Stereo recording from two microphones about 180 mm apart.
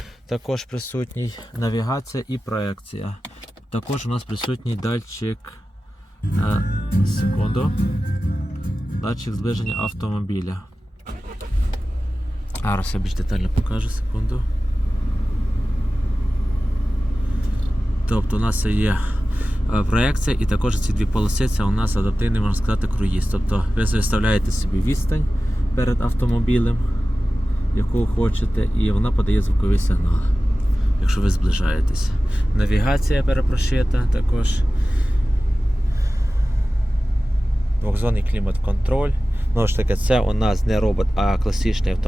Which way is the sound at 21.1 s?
5° right (ahead or behind).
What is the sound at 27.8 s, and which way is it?
Speech, 10° left (ahead or behind).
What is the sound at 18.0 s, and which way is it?
Speech, 10° right (ahead or behind).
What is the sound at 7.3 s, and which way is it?
Speech, 30° left (ahead or behind).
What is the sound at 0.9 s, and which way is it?
Speech, 10° left (ahead or behind).